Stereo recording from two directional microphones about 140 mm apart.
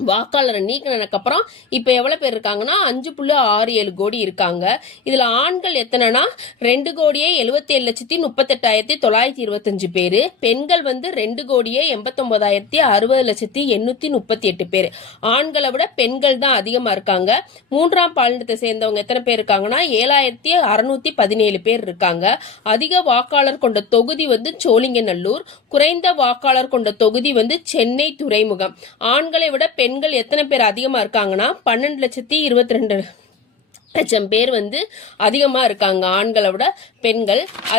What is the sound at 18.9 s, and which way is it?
A woman's voice, 45° left (ahead or behind).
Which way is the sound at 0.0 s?
45° left (ahead or behind).